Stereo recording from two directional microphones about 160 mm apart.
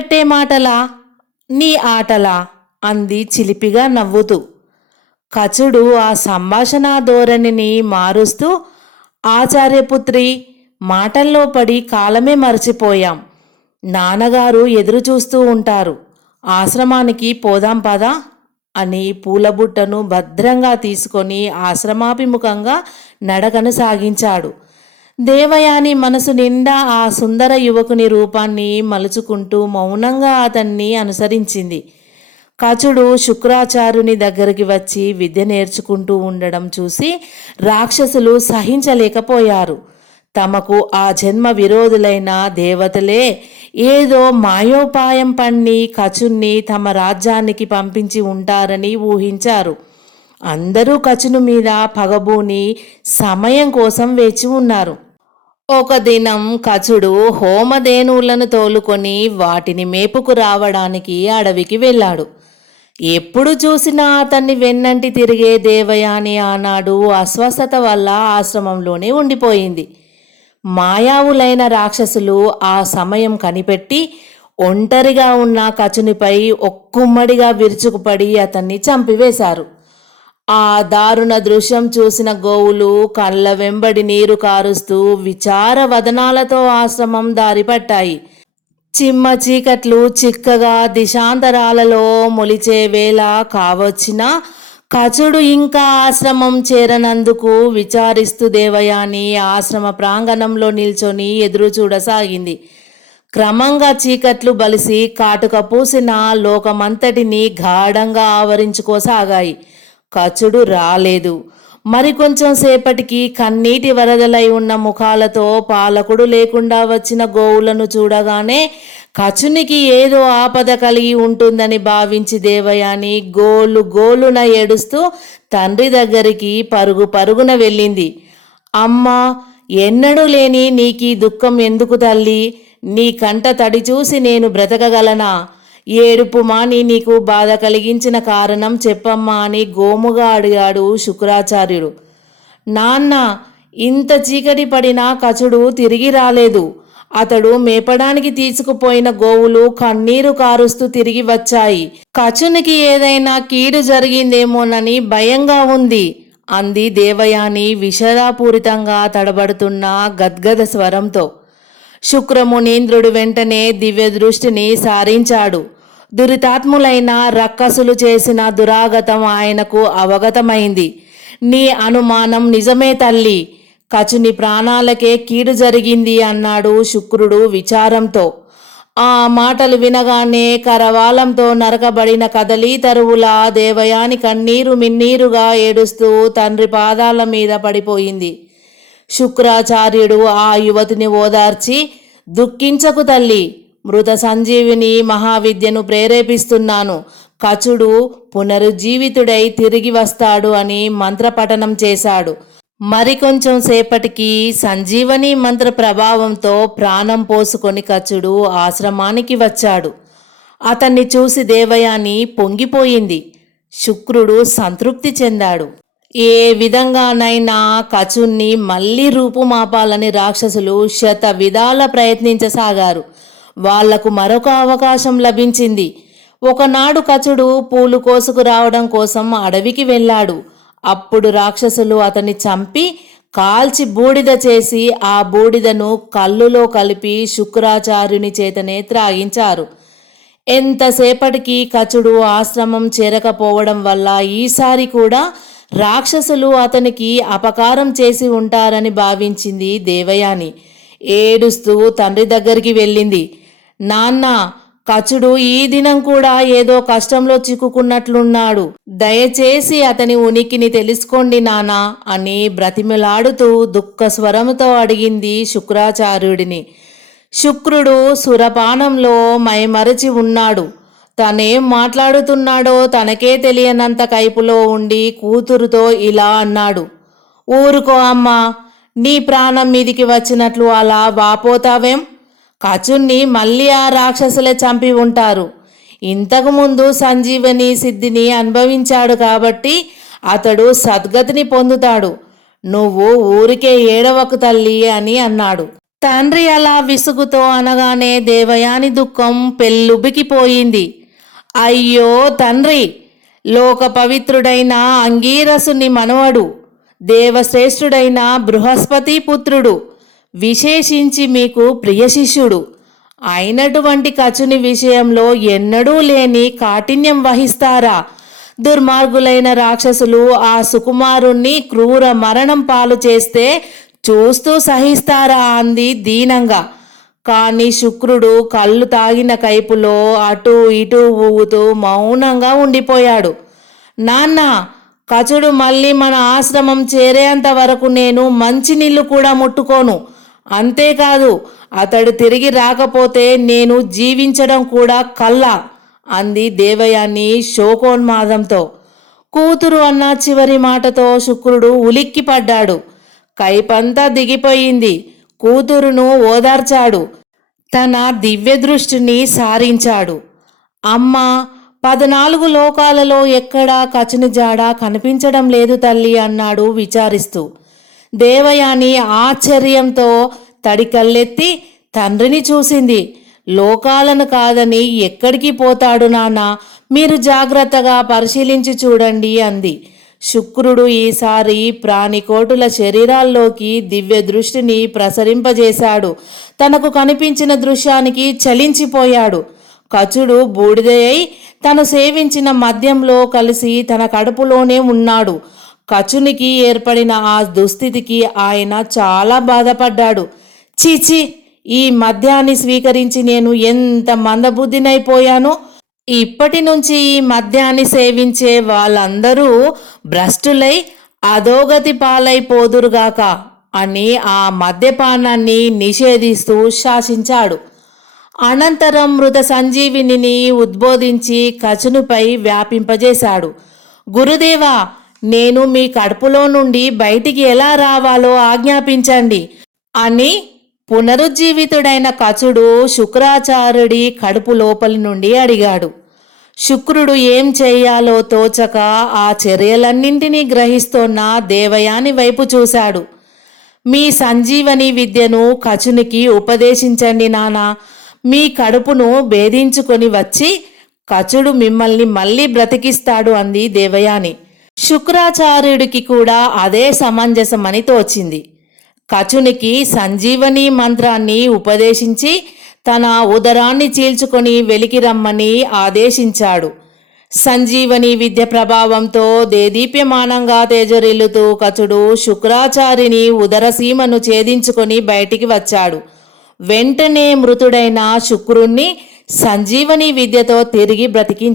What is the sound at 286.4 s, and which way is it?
Speech, 20° left (ahead or behind).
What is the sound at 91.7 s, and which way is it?
A woman's voice, 40° left (ahead or behind).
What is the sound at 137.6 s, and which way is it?
A woman's voice, 40° left (ahead or behind).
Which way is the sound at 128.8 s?
25° left (ahead or behind).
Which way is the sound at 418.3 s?
45° left (ahead or behind).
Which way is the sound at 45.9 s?
45° left (ahead or behind).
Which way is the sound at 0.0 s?
45° left (ahead or behind).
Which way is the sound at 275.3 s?
35° left (ahead or behind).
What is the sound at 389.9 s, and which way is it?
Speech, 35° left (ahead or behind).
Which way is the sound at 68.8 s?
40° left (ahead or behind).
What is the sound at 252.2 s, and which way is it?
A woman's voice, 35° left (ahead or behind).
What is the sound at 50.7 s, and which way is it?
A woman's voice, 45° left (ahead or behind).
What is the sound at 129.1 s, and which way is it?
Speech, 40° left (ahead or behind).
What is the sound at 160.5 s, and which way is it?
Speech, 45° left (ahead or behind).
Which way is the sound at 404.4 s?
35° left (ahead or behind).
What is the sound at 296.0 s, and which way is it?
A woman's voice, 50° left (ahead or behind).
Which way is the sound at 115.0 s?
45° left (ahead or behind).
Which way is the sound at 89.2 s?
45° left (ahead or behind).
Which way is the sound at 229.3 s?
35° left (ahead or behind).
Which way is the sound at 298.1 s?
45° left (ahead or behind).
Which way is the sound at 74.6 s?
25° left (ahead or behind).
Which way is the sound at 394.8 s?
20° left (ahead or behind).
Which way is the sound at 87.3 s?
40° left (ahead or behind).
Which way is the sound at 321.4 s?
45° left (ahead or behind).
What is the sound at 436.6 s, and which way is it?
A woman's voice, 40° left (ahead or behind).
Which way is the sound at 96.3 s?
25° left (ahead or behind).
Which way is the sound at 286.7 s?
35° left (ahead or behind).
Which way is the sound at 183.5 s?
35° left (ahead or behind).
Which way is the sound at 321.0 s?
40° left (ahead or behind).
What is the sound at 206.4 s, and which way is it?
A woman's voice, 40° left (ahead or behind).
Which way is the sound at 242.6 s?
20° left (ahead or behind).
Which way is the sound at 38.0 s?
40° left (ahead or behind).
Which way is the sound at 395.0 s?
35° left (ahead or behind).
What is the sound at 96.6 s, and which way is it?
A woman's voice, 40° left (ahead or behind).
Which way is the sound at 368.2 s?
40° left (ahead or behind).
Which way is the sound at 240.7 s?
35° left (ahead or behind).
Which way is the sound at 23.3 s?
45° left (ahead or behind).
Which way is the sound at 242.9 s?
35° left (ahead or behind).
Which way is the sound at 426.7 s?
45° left (ahead or behind).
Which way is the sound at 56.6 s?
45° left (ahead or behind).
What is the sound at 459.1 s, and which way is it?
A woman's voice, 45° left (ahead or behind).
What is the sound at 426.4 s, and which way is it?
Speech, 30° left (ahead or behind).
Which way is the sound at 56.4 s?
25° left (ahead or behind).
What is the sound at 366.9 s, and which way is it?
A woman's voice, 40° left (ahead or behind).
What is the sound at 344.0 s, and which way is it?
Speech, 40° left (ahead or behind).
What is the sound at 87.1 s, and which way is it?
A woman's voice, 20° left (ahead or behind).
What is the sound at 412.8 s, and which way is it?
A woman's voice, 45° left (ahead or behind).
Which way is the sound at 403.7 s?
20° left (ahead or behind).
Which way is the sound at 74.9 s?
45° left (ahead or behind).